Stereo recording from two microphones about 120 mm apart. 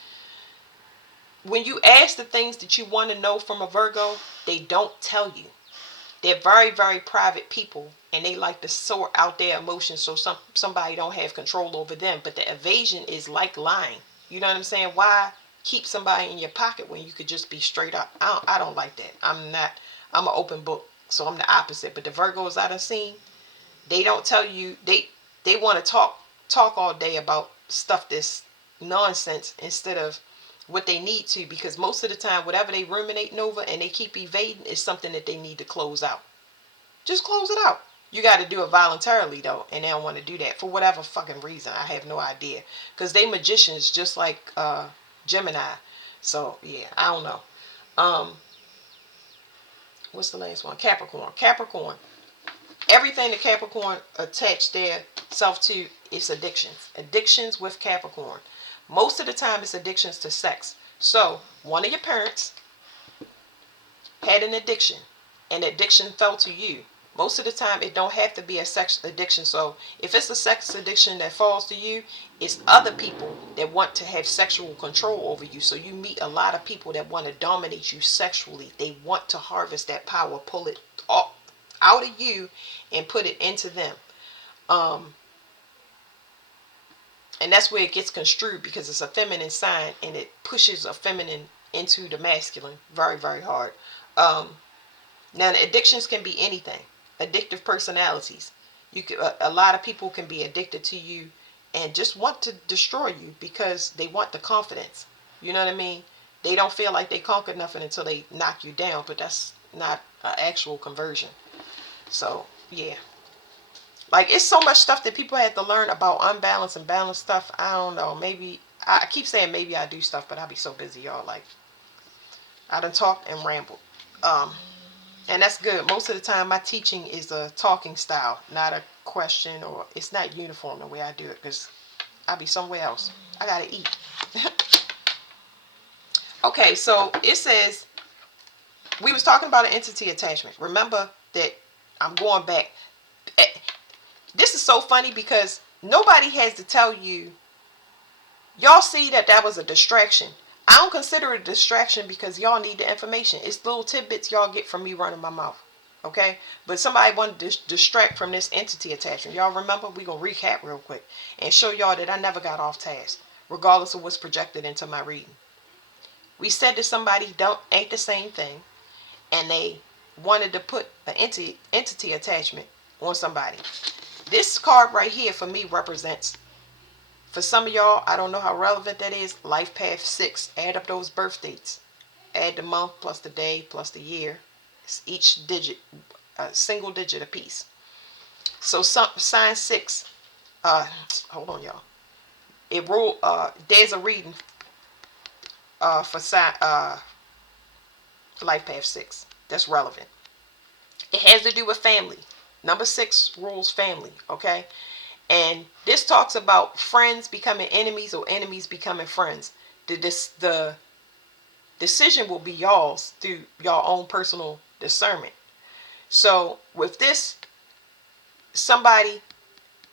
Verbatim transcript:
When you ask the things that you want to know from a Virgo, they don't tell you. They're very, very private people, and they like to sort out their emotions so some somebody don't have control over them. But the evasion is like lying. You know what I'm saying? Why keep somebody in your pocket when you could just be straight up? I don't, I don't like that. I'm not, I'm an open book, so I'm the opposite. But the Virgos I done seen, they don't tell you, they, they want to talk, talk all day about stuff that's nonsense instead of what they need to, because most of the time whatever they ruminating over and they keep evading is something that they need to close out. Just close it out. You got to do it voluntarily though, and they don't want to do that for whatever fucking reason. I have no idea, because they magicians just like uh Gemini. So yeah, I don't know. Um what's the last one? Capricorn. Capricorn, everything that Capricorn attached their self to is addictions. Addictions with Capricorn. Most of the time it's addictions to sex. So one of your parents had an addiction, and addiction fell to you. Most of the time it don't have to be a sex addiction. So if it's a sex addiction that falls to you, it's other people that want to have sexual control over you. So you meet a lot of people that want to dominate you sexually. They want to harvest that power, pull it out of you and put it into them. Um, And that's where it gets construed, because it's a feminine sign and it pushes a feminine into the masculine very, very hard. Um, now, the addictions can be anything. Addictive personalities. You can, a, a lot of people can be addicted to you and just want to destroy you because they want the confidence. You know what I mean? They don't feel like they conquered nothing until they knock you down, but that's not an actual conversion. So, yeah. Like, it's so much stuff that people have to learn about unbalanced and balanced stuff. I don't know. Maybe, I keep saying maybe I do stuff, but I be so busy, y'all. Like, I done talked and rambled. Um, and that's good. Most of the time, my teaching is a talking style, not a question, or it's not uniform the way I do it, because I be somewhere else. I gotta eat. Okay, so it says, we was talking about an entity attachment. Remember that I'm going back. This is so funny because nobody has to tell you. Y'all see that that was a distraction. I don't consider it a distraction because y'all need the information. It's little tidbits y'all get from me running my mouth. Okay? But somebody wanted to dis distract from this entity attachment. Y'all remember? We're going to recap real quick and show y'all that I never got off task, regardless of what's projected into my reading. We said that somebody don't ain't the same thing, and they wanted to put an entity, entity attachment on somebody. This card right here for me represents, for some of y'all, I don't know how relevant that is, life path six. Add up those birth dates. Add the month plus the day plus the year. It's each digit, a single digit apiece. So some sign six, uh, hold on y'all. It rule, uh, there's a reading uh, for sign, uh, life path six. That's relevant. It has to do with family. Number six rules family, okay? And this talks about friends becoming enemies or enemies becoming friends. The, this, the decision will be y'all's through your own personal discernment. So with this, somebody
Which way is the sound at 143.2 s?
30° left (ahead or behind).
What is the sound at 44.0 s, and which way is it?
Speech, 35° left (ahead or behind).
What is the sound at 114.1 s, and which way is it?
A woman's voice, 30° left (ahead or behind).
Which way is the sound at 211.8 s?
30° left (ahead or behind).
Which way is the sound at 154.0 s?
30° left (ahead or behind).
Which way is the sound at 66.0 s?
35° left (ahead or behind).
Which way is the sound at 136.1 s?
25° left (ahead or behind).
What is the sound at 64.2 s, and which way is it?
Speech, 30° left (ahead or behind).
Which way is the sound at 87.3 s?
30° left (ahead or behind).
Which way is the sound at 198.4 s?
25° left (ahead or behind).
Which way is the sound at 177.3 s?
30° left (ahead or behind).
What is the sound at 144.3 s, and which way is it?
Speech, 30° left (ahead or behind).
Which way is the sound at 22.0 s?
30° left (ahead or behind).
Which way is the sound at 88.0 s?
30° left (ahead or behind).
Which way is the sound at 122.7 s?
30° left (ahead or behind).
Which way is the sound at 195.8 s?
25° left (ahead or behind).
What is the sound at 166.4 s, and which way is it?
Speech, 30° left (ahead or behind).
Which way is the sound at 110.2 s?
35° left (ahead or behind).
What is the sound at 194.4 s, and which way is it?
Hands, 5° left (ahead or behind).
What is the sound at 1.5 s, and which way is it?
Speech, 30° left (ahead or behind).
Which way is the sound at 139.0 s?
25° left (ahead or behind).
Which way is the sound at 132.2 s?
30° left (ahead or behind).